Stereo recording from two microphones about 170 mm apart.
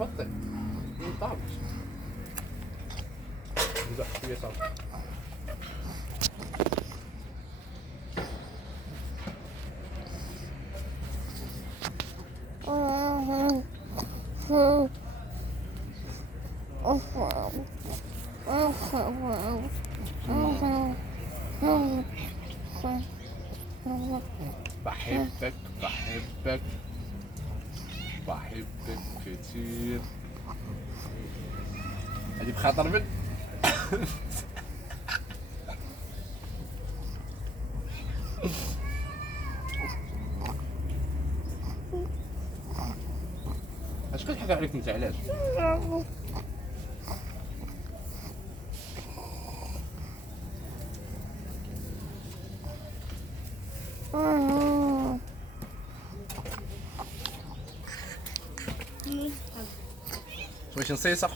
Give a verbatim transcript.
What the? Yung tabs. Juga, sige sa. بحبك بحبك بحبك كتير. هذه بخاطر من اش كتحكي عليك انت علاش؟ واش نصيصح؟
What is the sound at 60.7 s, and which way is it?
Speech, 15° left (ahead or behind).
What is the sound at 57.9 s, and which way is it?
Duck, 20° left (ahead or behind).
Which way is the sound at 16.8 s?
40° right (ahead or behind).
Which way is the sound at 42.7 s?
15° right (ahead or behind).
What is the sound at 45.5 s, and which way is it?
Speech, 10° left (ahead or behind).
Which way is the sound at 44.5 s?
5° right (ahead or behind).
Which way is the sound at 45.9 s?
15° right (ahead or behind).